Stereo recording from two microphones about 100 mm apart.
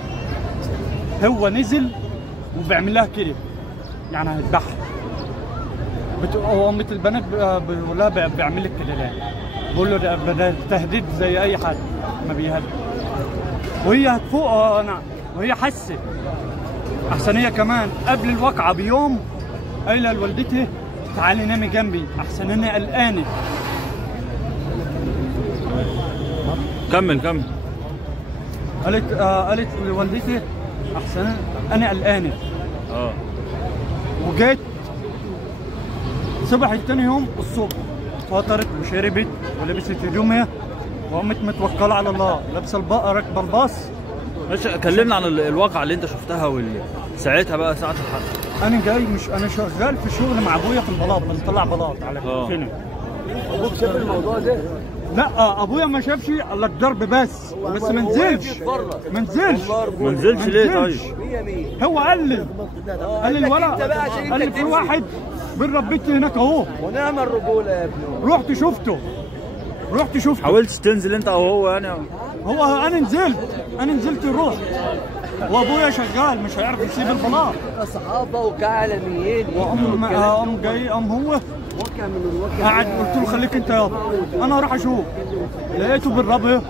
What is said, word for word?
هو نزل وبيعمل لها كده يعني هيذبحها. هو قامت البنات بيقول لها بيعمل لك كده ليه؟ بقول له ده تهديد زي اي حد ما بيهدد. وهي هتفوق انا وهي حست احسن. هي كمان قبل الواقعه بيوم قايله لوالدتها تعالي نامي جنبي احسن انا قلقانه. كمل كمل. قالت آه قالت لوالدتي احسن انا قلقانه. اه وجيت صبحت تاني يوم الصبح فطرت وشربت ولبست هدومها وقامت متوكله على الله لابسه البقره راكبه الباص. ماشي كلمنا عن الواقعه اللي انت شفتها وال ساعتها بقى ساعه الحادثه. انا جاي مش انا شغال في شغل مع ابويا في البلاط بنطلع بلاط على فين. ابوك شاف الموضوع ده؟ لا ابويا ما شافش الا الضرب بس بس ما نزلش ما نزلش ما نزلش ليه طيب؟ هو قال لي قال لي الولد قال لي في واحد بنربيتي هناك اهو ونعم الرجوله يا ابني. رحت شفته رحت شفته. حاولت تنزل انت او هو يعني؟ هو انا نزلت انا نزلت الروح وابويا شغال مش هيعرف يسيب البلاط. كصحافه وكاعلاميين وام ام جاي ام هو قاعد قلت له خليك انت يابا انا هروح اشوف. لقيته بالربه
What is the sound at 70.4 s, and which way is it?
Speech, 20° left (ahead or behind).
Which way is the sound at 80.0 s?
40° left (ahead or behind).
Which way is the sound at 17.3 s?
15° left (ahead or behind).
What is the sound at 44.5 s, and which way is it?
A man's voice, 15° left (ahead or behind).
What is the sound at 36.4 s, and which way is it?
A man's voice, 40° left (ahead or behind).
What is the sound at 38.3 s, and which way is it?
A man's voice, 30° left (ahead or behind).